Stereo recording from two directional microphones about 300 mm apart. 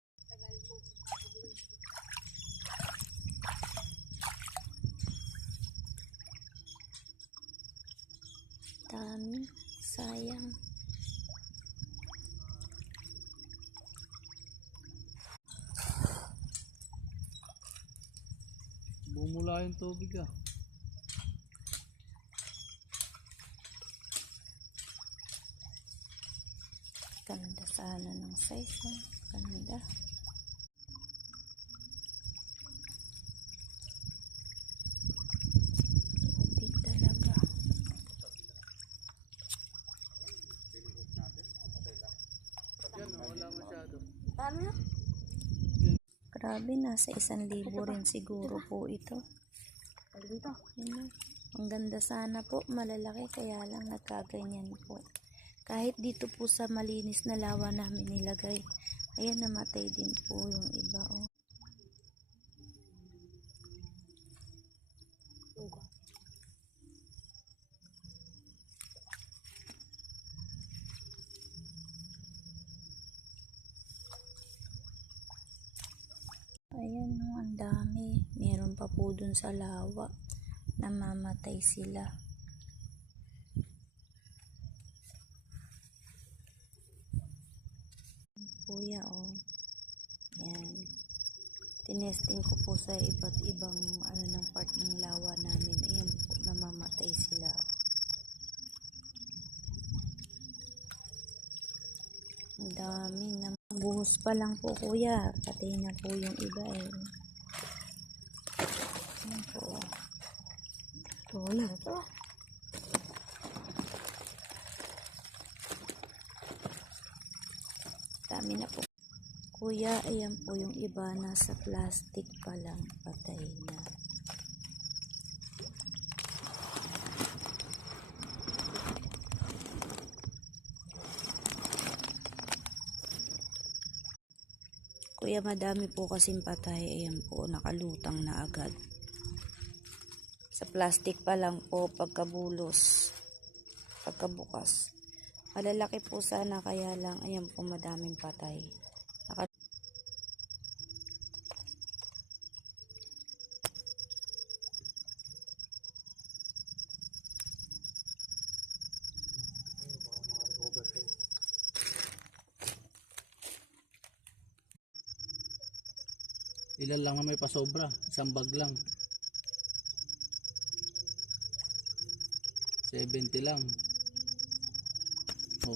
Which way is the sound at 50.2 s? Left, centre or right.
Centre.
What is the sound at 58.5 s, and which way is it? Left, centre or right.
Speech, right.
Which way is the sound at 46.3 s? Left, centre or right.
Centre.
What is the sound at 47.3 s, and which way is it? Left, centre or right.
A woman's voice, centre.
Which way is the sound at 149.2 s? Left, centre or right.
Centre.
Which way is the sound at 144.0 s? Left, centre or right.
Centre.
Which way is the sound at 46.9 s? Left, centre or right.
Right.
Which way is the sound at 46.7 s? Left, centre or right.
Centre.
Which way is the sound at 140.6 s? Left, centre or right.
Centre.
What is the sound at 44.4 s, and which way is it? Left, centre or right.
A woman's voice, centre.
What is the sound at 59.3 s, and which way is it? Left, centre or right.
A woman's voice, centre.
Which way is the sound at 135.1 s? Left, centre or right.
Centre.